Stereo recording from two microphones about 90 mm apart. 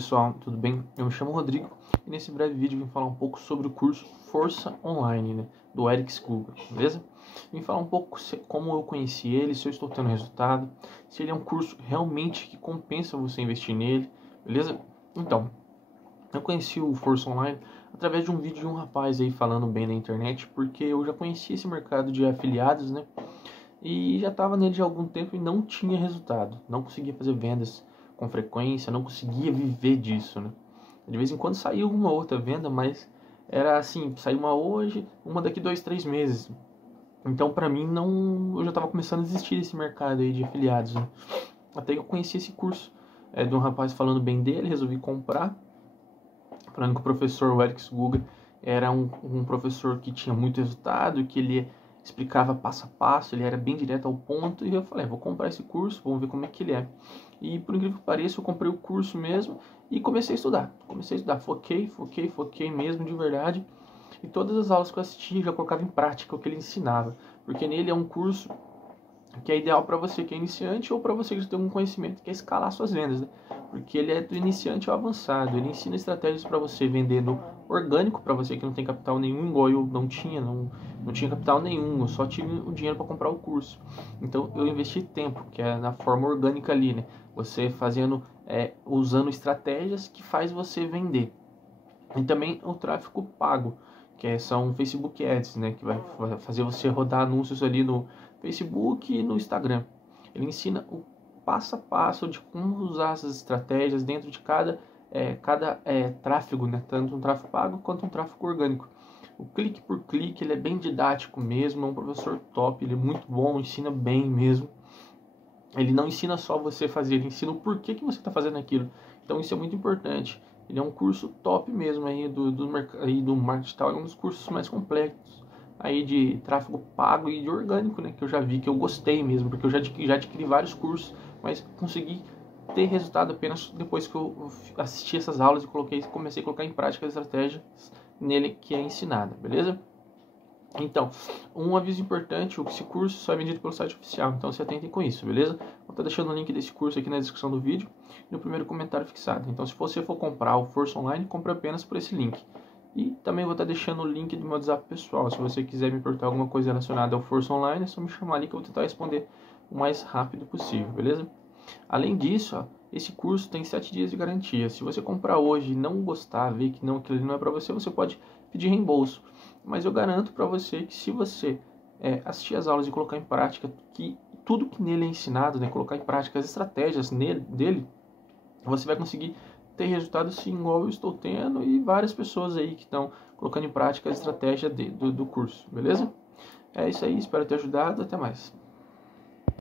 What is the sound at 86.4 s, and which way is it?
Speech, 25° right (ahead or behind).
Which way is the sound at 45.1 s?
25° left (ahead or behind).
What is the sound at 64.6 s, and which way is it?
Speech, 35° right (ahead or behind).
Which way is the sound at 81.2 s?
30° left (ahead or behind).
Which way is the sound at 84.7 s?
30° right (ahead or behind).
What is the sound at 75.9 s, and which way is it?
Speech, 30° right (ahead or behind).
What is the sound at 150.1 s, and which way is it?
Speech, 35° right (ahead or behind).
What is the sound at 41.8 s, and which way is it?
Speech, 30° right (ahead or behind).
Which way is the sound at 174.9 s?
25° right (ahead or behind).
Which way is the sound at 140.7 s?
20° right (ahead or behind).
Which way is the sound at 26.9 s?
30° right (ahead or behind).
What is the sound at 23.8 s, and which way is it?
Speech, 25° right (ahead or behind).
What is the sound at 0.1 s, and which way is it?
Speech, centre (ahead or behind).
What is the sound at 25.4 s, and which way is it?
Speech, 35° left (ahead or behind).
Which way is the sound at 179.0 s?
30° right (ahead or behind).